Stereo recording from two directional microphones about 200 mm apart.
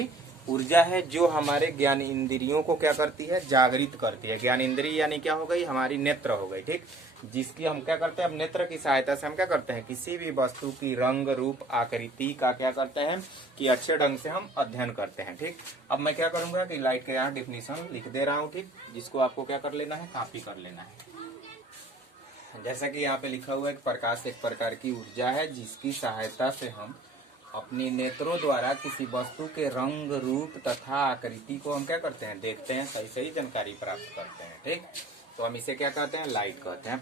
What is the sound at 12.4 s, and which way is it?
Speech, 15° left (ahead or behind).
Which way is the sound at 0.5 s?
10° left (ahead or behind).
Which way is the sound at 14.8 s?
10° left (ahead or behind).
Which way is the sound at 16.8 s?
10° left (ahead or behind).